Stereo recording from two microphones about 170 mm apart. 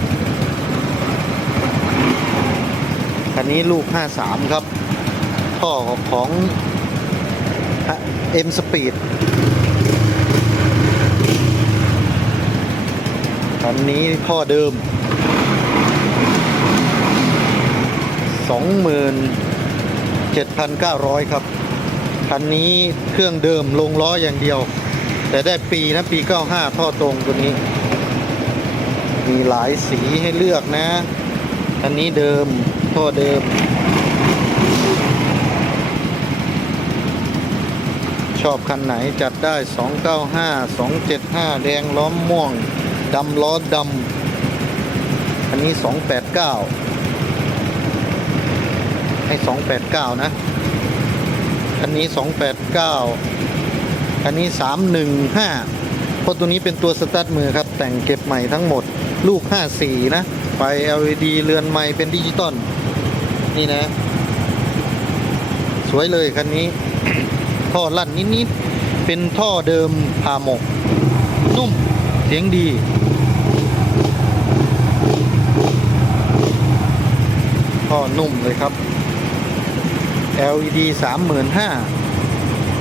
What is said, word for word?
คันนี้ลูกห้าสามครับท่อของ M Speed คันนี้ท่อเดิม สองหมื่นเจ็ดพันเก้าร้อย ครับคันนี้เครื่องเดิมลงล้ออย่างเดียวแต่ได้ปีนะปีเก้าห้าท่อตรงตัวนี้มีหลายสีให้เลือกนะคันนี้เดิมท่อเดิมชอบคันไหนจัดได้สองเก้าห้า สองเจ็ดห้าแดงล้อมม่วงดำล้อดำอันนี้สองแปดเก้าให้สองแปดเก้านะอันนี้สองแปดเก้าอันนี้สามหนึ่งห้าเพราะตัวนี้เป็นตัวสตาร์ทมือครับแต่งเก็บใหม่ทั้งหมดลูกห้าสี่นะไฟ แอล อี ดี เรือนไม้เป็นดิจิตอลนี่นะสวยเลยคันนี้ ท่อลั่นนิดๆเป็นท่อเดิมผ่าหมกนุ่มเสียงดีท่อนุ่มเลยครับ แอล อี ดี สามหมื่นห้าพัน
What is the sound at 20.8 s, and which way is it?
Speech, 10° left (ahead or behind).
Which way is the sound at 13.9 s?
10° left (ahead or behind).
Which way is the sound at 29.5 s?
15° left (ahead or behind).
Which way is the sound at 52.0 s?
Centre (ahead or behind).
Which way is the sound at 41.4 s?
Centre (ahead or behind).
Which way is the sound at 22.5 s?
10° left (ahead or behind).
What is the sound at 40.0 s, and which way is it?
Speech, 5° left (ahead or behind).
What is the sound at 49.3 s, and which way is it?
Speech, 20° left (ahead or behind).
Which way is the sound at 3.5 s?
15° left (ahead or behind).